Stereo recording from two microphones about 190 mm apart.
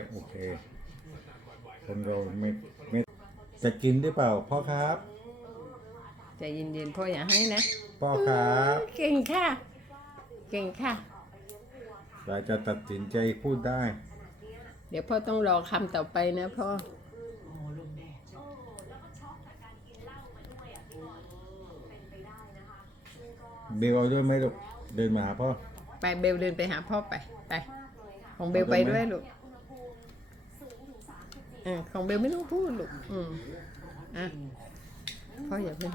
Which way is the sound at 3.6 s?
25° right (ahead or behind).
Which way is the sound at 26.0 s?
70° right (ahead or behind).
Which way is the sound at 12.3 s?
30° right (ahead or behind).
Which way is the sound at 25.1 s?
30° right (ahead or behind).